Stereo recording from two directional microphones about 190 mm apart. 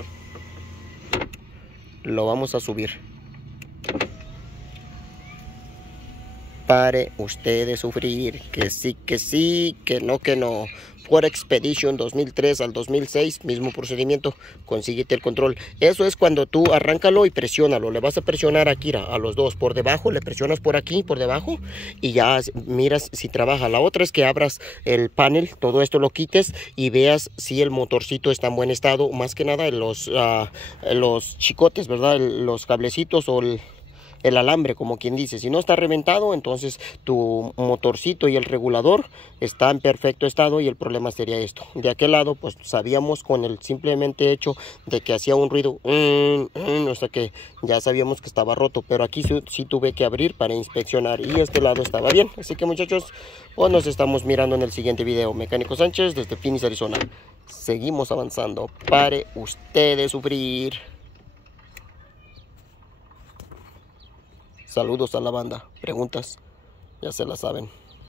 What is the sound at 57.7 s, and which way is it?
Speech, 10° left (ahead or behind).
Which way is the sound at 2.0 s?
10° right (ahead or behind).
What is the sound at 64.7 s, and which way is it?
Speech, 15° left (ahead or behind).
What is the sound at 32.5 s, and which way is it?
Speech, 5° left (ahead or behind).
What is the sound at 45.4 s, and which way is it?
Speech, 5° left (ahead or behind).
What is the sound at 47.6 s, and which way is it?
Speech, 20° left (ahead or behind).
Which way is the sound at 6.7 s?
10° right (ahead or behind).